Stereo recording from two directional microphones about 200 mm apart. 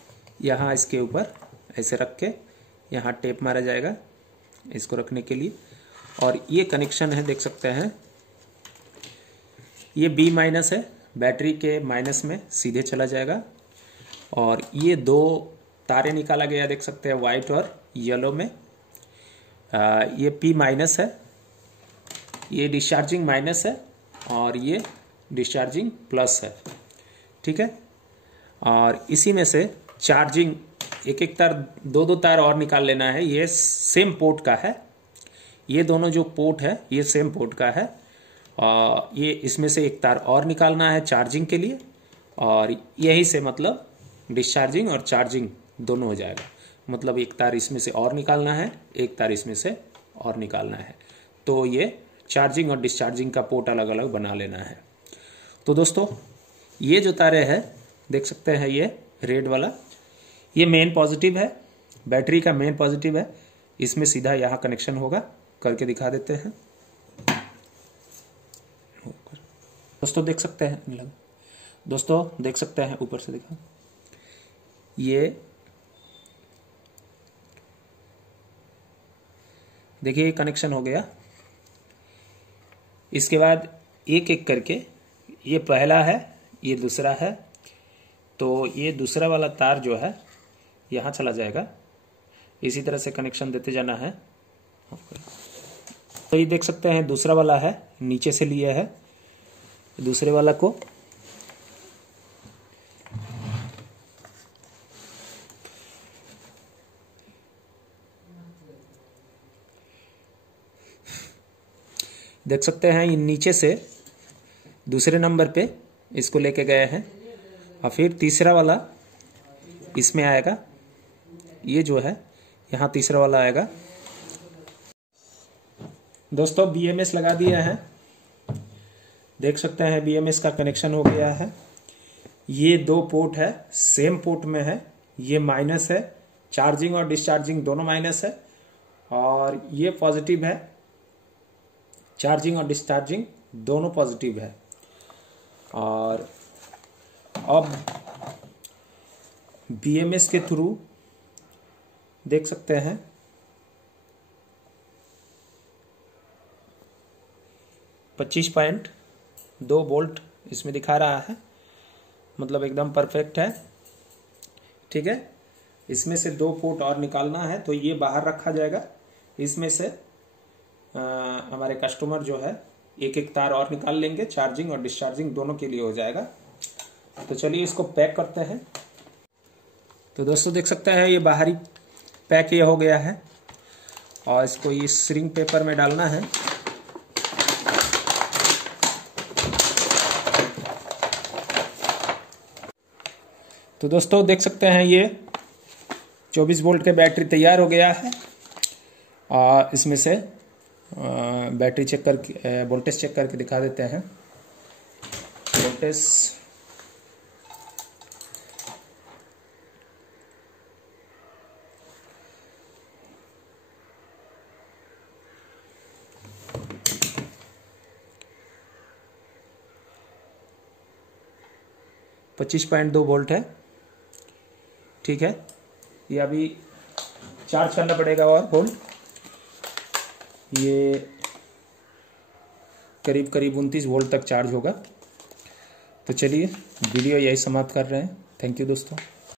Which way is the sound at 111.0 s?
50° right (ahead or behind).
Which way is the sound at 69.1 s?
55° right (ahead or behind).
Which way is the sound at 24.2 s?
55° right (ahead or behind).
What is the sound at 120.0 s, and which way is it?
Speech, 50° right (ahead or behind).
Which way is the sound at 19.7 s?
60° right (ahead or behind).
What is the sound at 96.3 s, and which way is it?
Speech, 35° right (ahead or behind).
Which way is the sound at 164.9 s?
55° right (ahead or behind).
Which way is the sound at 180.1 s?
60° right (ahead or behind).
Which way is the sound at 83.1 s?
50° right (ahead or behind).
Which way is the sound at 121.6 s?
55° right (ahead or behind).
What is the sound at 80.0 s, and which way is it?
Speech, 55° right (ahead or behind).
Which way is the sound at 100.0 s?
40° right (ahead or behind).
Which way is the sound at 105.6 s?
35° right (ahead or behind).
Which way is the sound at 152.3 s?
40° right (ahead or behind).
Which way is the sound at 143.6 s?
40° right (ahead or behind).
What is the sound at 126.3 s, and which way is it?
Speech, 35° right (ahead or behind).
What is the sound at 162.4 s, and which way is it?
Speech, 35° right (ahead or behind).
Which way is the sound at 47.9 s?
55° right (ahead or behind).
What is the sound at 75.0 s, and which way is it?
Speech, 55° right (ahead or behind).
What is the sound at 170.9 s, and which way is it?
Speech, 35° right (ahead or behind).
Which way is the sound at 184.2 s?
60° right (ahead or behind).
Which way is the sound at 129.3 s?
40° right (ahead or behind).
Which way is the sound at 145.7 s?
30° right (ahead or behind).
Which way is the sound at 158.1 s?
35° right (ahead or behind).